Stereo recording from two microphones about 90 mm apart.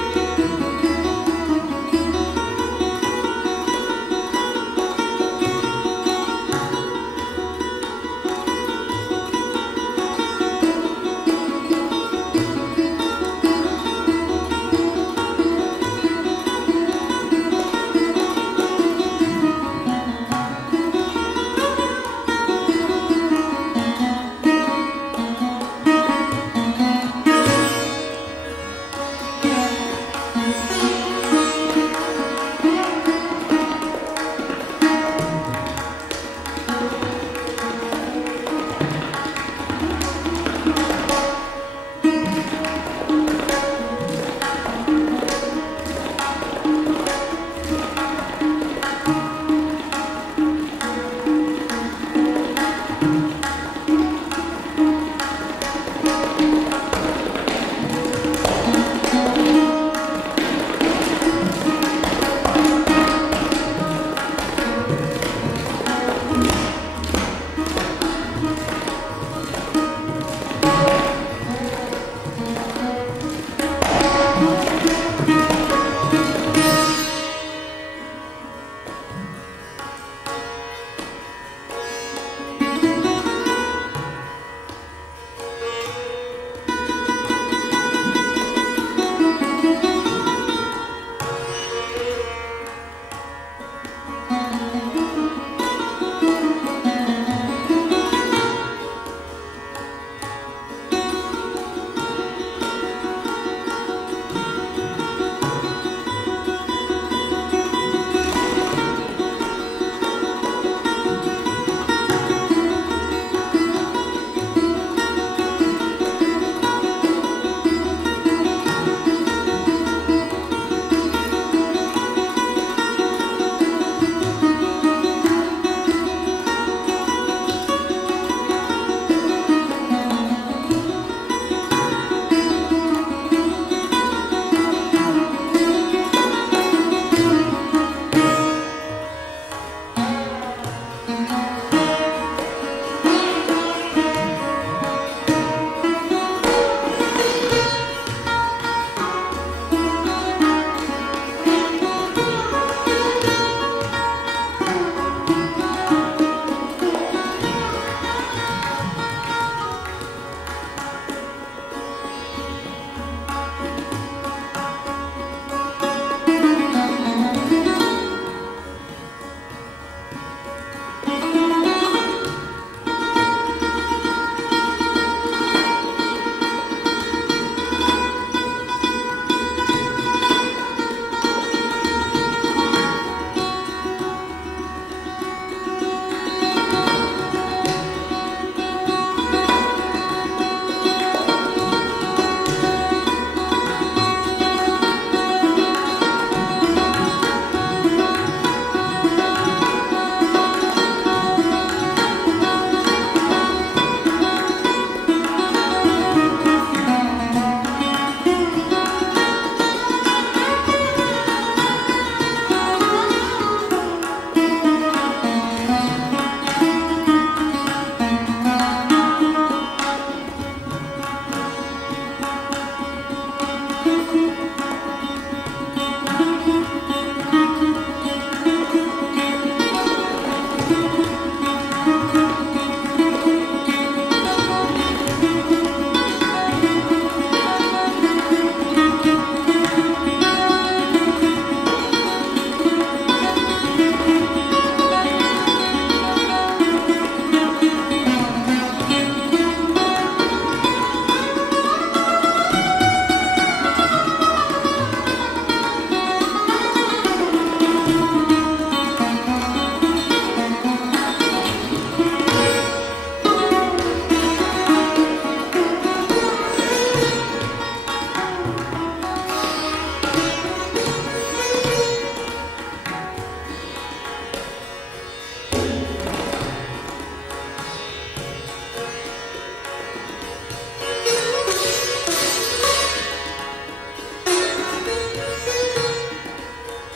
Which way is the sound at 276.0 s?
10° right (ahead or behind).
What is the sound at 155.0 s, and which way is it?
Music, 5° right (ahead or behind).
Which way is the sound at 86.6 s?
5° right (ahead or behind).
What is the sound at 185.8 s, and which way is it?
Music, 5° right (ahead or behind).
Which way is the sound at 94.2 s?
5° right (ahead or behind).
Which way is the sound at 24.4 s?
5° right (ahead or behind).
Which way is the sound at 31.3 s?
15° left (ahead or behind).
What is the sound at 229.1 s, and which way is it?
Music, 10° right (ahead or behind).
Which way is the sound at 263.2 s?
5° right (ahead or behind).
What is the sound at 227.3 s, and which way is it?
Music, 5° right (ahead or behind).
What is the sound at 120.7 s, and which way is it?
Music, 5° right (ahead or behind).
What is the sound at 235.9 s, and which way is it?
Music, 5° right (ahead or behind).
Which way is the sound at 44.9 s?
20° right (ahead or behind).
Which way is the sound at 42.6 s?
15° right (ahead or behind).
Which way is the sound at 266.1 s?
5° left (ahead or behind).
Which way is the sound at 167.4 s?
5° right (ahead or behind).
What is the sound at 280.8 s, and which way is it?
Sitar, 15° left (ahead or behind).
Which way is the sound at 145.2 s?
5° right (ahead or behind).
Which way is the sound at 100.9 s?
5° right (ahead or behind).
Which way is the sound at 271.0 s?
15° left (ahead or behind).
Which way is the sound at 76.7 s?
15° left (ahead or behind).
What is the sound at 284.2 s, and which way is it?
Sitar, 15° left (ahead or behind).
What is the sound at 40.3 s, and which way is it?
Music, 20° right (ahead or behind).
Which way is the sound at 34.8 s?
10° right (ahead or behind).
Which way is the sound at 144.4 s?
10° right (ahead or behind).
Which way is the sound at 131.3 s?
5° right (ahead or behind).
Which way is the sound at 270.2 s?
5° left (ahead or behind).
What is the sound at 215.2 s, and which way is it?
Music, 5° right (ahead or behind).